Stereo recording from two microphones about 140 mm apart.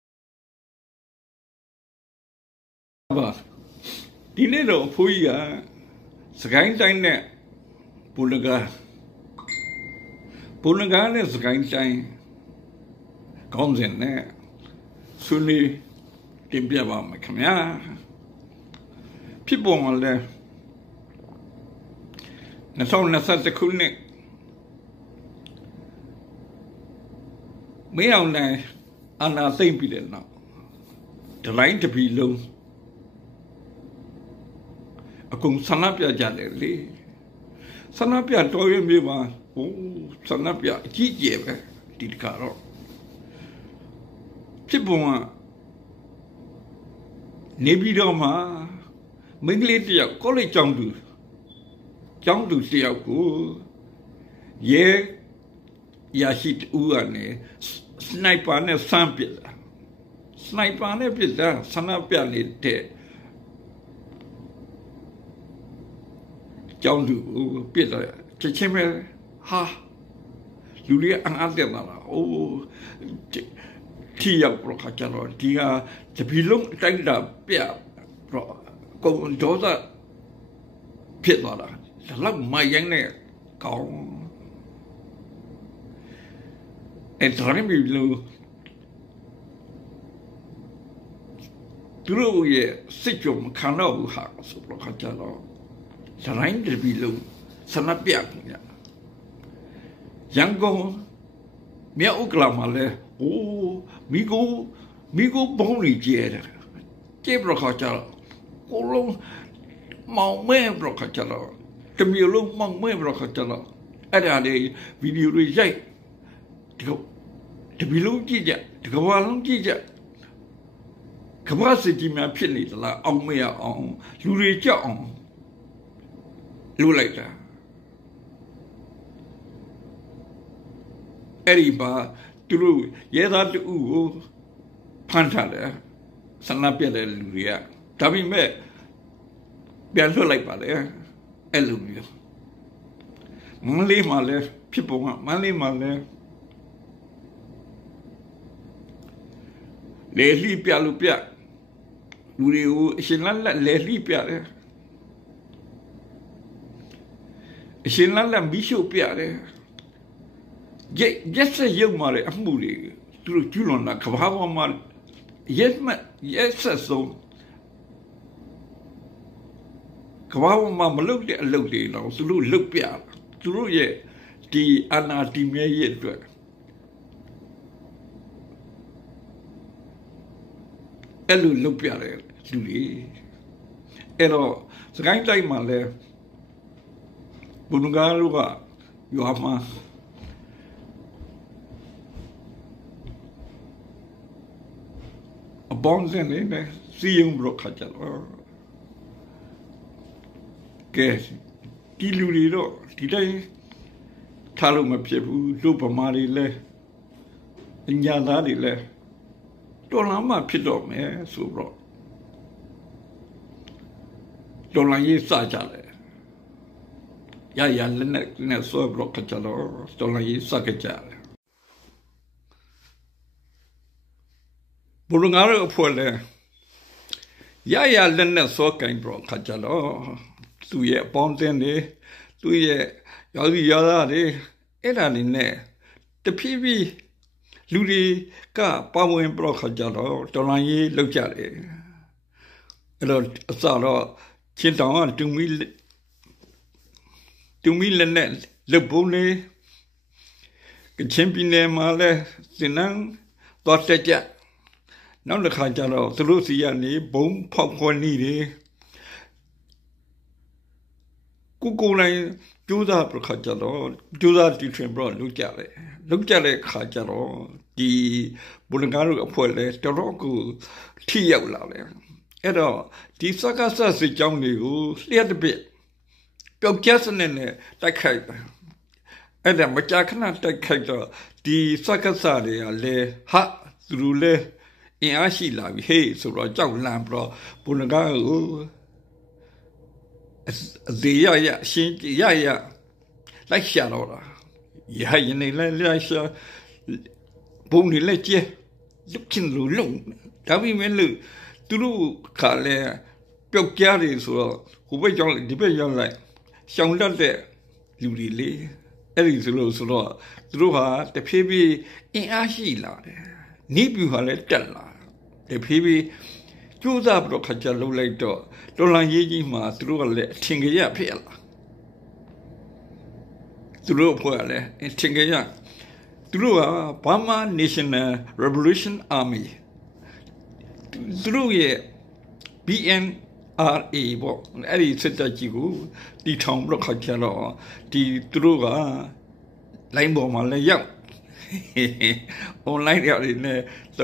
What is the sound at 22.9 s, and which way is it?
A man's voice, 15° right (ahead or behind).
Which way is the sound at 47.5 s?
15° right (ahead or behind).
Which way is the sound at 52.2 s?
15° right (ahead or behind).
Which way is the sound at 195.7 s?
15° right (ahead or behind).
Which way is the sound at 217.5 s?
15° right (ahead or behind).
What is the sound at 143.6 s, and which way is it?
A man's voice, 20° right (ahead or behind).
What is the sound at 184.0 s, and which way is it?
Speech, 15° right (ahead or behind).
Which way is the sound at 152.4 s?
15° right (ahead or behind).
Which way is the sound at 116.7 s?
15° right (ahead or behind).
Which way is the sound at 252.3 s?
5° right (ahead or behind).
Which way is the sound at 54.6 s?
15° right (ahead or behind).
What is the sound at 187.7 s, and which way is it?
Speech, 15° right (ahead or behind).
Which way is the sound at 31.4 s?
15° right (ahead or behind).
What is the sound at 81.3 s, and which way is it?
Speech, 15° right (ahead or behind).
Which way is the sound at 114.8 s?
15° right (ahead or behind).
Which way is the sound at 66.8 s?
15° right (ahead or behind).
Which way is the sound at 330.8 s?
Centre (ahead or behind).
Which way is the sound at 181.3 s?
15° right (ahead or behind).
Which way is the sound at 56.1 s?
15° right (ahead or behind).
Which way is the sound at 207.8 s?
15° right (ahead or behind).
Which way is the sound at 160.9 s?
20° right (ahead or behind).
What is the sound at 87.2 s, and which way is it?
Speech, 15° right (ahead or behind).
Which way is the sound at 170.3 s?
15° right (ahead or behind).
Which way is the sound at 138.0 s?
15° right (ahead or behind).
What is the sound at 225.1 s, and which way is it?
A man's voice, 5° right (ahead or behind).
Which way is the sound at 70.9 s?
15° right (ahead or behind).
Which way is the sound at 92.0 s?
15° right (ahead or behind).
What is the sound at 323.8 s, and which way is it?
A man's voice, 5° right (ahead or behind).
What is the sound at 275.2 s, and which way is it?
Speech, centre (ahead or behind).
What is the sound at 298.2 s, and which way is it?
A man's voice, centre (ahead or behind).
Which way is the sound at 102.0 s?
15° right (ahead or behind).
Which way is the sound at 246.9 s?
10° right (ahead or behind).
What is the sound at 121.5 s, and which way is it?
A man's voice, 15° right (ahead or behind).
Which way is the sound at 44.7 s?
15° right (ahead or behind).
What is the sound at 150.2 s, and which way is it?
A man's voice, 15° right (ahead or behind).